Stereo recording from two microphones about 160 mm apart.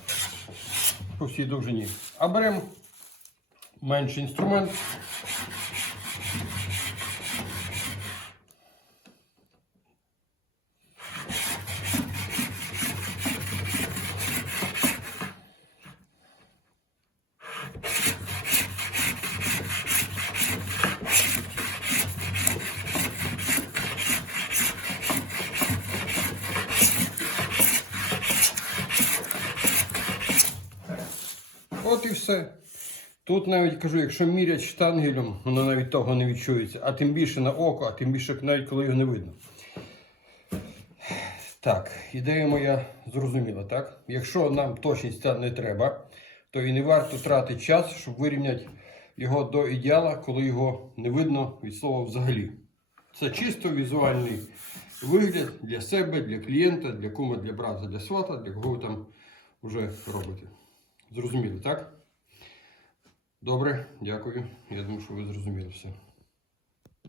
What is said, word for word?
по всій довжині. А беремо менший інструмент. От і все. Тут навіть кажу, якщо мірять штангелем, воно навіть того не відчується. А тим більше на око, а тим більше навіть коли його не видно. Так, ідея моя зрозуміла, так? Якщо нам точність не треба, то і не варто тратити час, щоб вирівняти його до ідеала, коли його не видно від слова взагалі. Це чисто візуальний вигляд для себе, для клієнта, для кума, для брата, для свата, для кого ви там вже робите. Зрозуміли, так? Добре, дякую. Я думаю, що ви зрозуміли все.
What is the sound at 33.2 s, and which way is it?
Speech, 75° left (ahead or behind).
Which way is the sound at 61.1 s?
70° left (ahead or behind).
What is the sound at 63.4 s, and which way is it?
Speech, 70° left (ahead or behind).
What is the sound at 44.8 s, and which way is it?
Speech, 90° left.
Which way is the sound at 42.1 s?
90° left.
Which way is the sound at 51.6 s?
70° left (ahead or behind).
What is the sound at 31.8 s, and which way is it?
Rub, 90° left.